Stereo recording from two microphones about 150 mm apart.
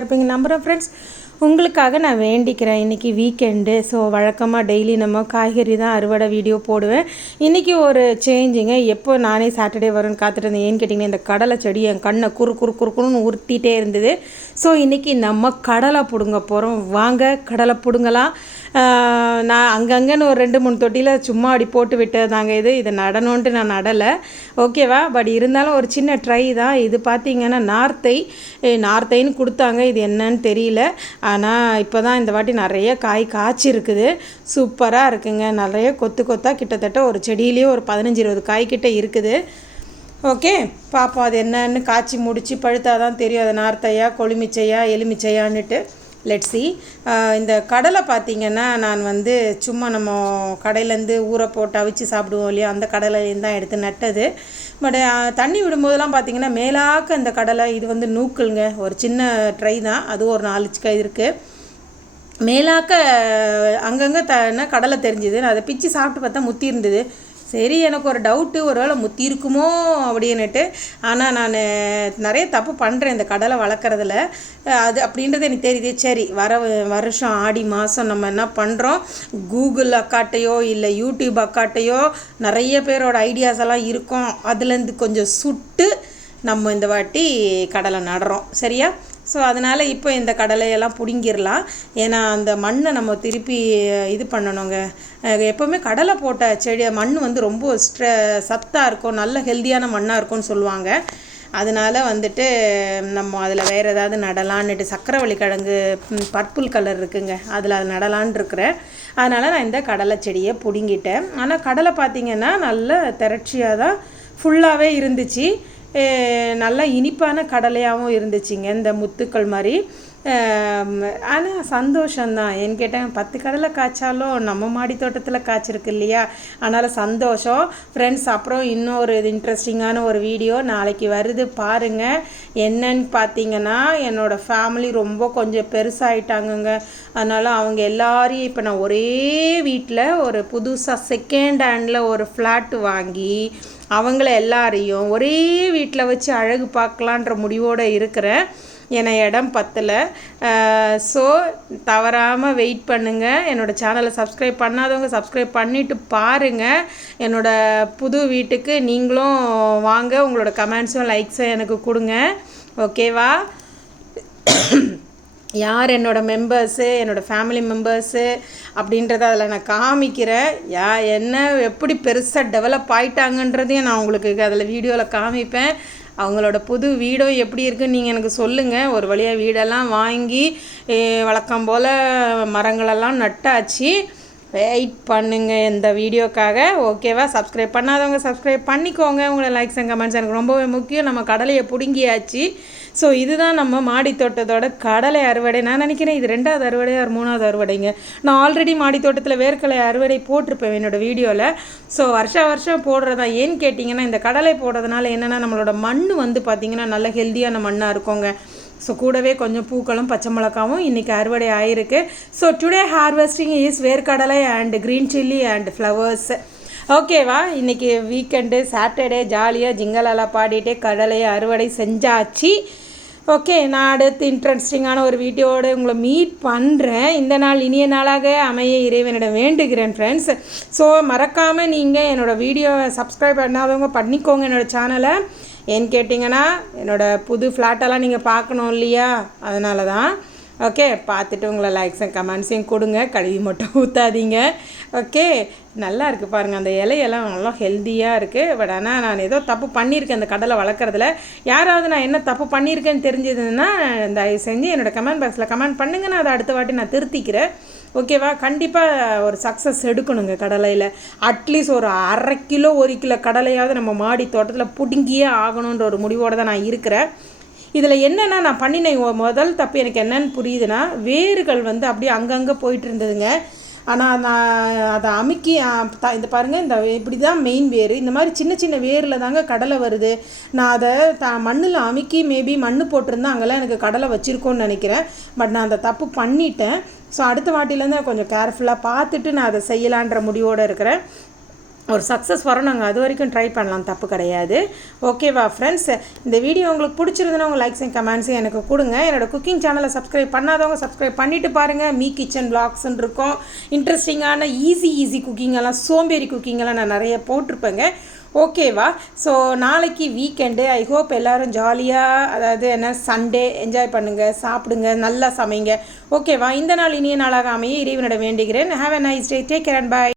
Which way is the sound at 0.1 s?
15° right (ahead or behind).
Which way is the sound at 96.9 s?
Centre (ahead or behind).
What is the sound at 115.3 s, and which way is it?
A woman's voice, 50° left (ahead or behind).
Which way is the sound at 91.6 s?
50° left (ahead or behind).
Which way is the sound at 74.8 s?
55° left (ahead or behind).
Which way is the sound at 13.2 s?
10° right (ahead or behind).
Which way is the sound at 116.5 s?
5° right (ahead or behind).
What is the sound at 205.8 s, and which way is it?
A woman's voice, 5° right (ahead or behind).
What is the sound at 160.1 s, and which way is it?
A woman's voice, centre (ahead or behind).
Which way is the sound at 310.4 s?
15° right (ahead or behind).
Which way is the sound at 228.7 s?
15° right (ahead or behind).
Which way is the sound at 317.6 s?
40° left (ahead or behind).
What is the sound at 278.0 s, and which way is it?
A woman's voice, 20° right (ahead or behind).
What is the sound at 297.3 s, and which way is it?
A woman's voice, 15° right (ahead or behind).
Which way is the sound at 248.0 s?
10° right (ahead or behind).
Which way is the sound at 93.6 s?
5° right (ahead or behind).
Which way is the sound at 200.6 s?
10° right (ahead or behind).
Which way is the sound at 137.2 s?
10° right (ahead or behind).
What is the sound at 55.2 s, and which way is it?
Speech, 5° right (ahead or behind).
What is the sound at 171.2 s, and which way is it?
A woman's voice, centre (ahead or behind).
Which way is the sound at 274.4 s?
25° right (ahead or behind).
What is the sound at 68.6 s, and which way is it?
Speech, 5° right (ahead or behind).